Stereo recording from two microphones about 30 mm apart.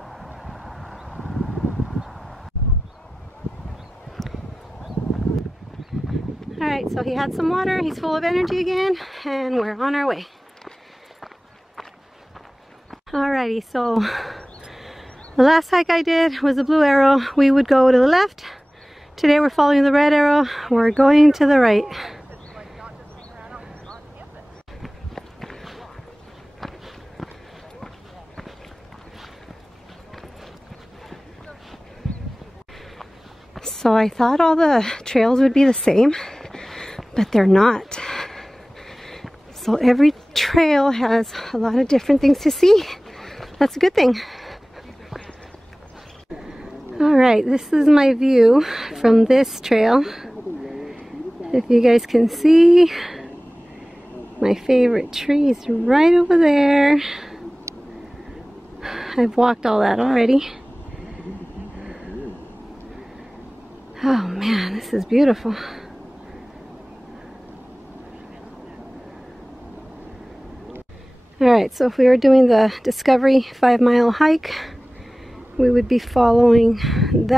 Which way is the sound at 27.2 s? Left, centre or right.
Centre.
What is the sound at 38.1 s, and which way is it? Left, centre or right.
Gasp, centre.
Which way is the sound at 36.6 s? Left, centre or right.
Centre.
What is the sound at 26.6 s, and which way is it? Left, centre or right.
Walk, centre.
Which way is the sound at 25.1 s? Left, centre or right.
Centre.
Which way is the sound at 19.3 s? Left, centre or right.
Centre.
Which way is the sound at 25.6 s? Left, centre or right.
Centre.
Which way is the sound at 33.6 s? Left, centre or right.
Centre.